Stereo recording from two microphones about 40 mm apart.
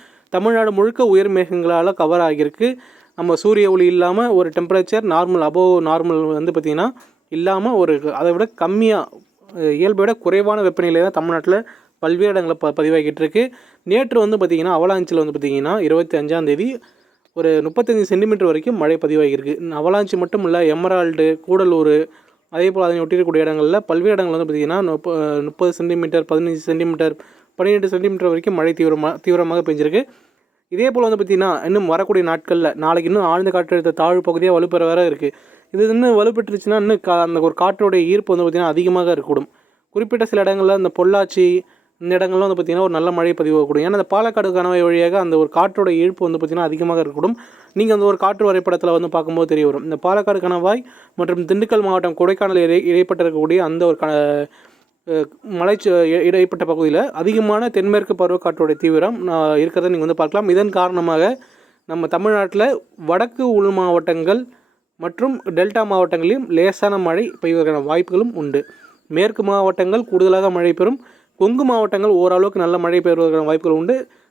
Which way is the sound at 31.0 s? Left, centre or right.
Right.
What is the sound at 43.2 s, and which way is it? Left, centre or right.
Speech, right.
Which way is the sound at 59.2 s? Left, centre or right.
Right.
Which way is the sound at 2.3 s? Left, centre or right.
Right.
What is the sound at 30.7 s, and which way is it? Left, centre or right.
Speech, right.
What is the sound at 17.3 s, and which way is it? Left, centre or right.
Speech, right.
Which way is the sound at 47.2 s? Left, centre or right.
Right.